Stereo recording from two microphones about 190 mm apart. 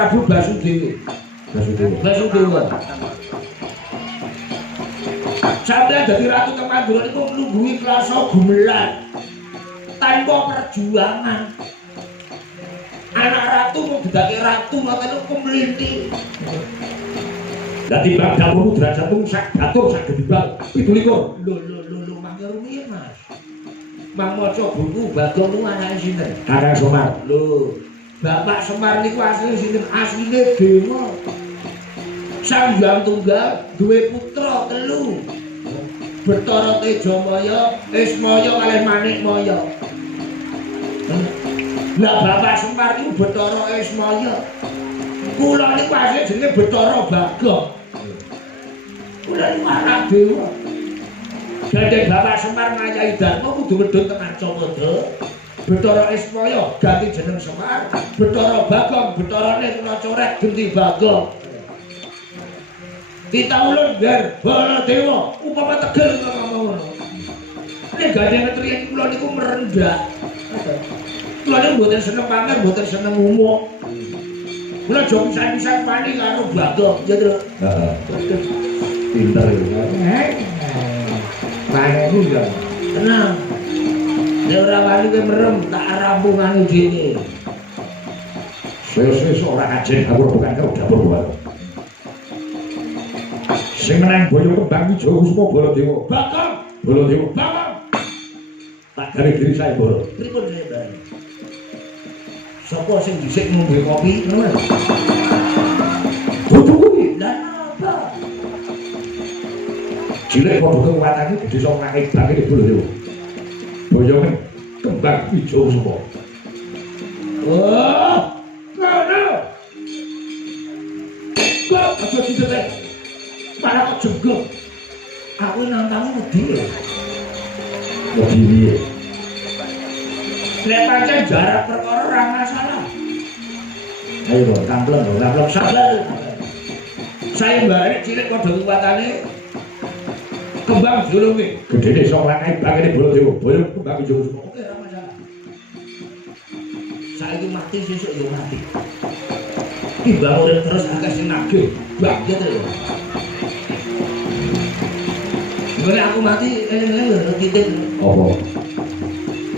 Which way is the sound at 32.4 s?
60° left (ahead or behind).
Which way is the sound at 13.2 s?
55° left (ahead or behind).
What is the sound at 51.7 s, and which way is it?
Speech, 60° left (ahead or behind).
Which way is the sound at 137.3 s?
60° left (ahead or behind).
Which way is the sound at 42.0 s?
60° left (ahead or behind).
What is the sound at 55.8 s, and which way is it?
Speech, 60° left (ahead or behind).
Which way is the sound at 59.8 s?
60° left (ahead or behind).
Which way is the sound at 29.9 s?
60° left (ahead or behind).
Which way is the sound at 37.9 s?
60° left (ahead or behind).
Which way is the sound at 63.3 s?
60° left (ahead or behind).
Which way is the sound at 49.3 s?
60° left (ahead or behind).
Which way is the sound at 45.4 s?
60° left (ahead or behind).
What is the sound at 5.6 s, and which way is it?
A man's voice, 60° left (ahead or behind).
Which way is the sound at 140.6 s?
55° left (ahead or behind).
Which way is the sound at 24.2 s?
60° left (ahead or behind).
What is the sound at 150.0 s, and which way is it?
Speech, 60° left (ahead or behind).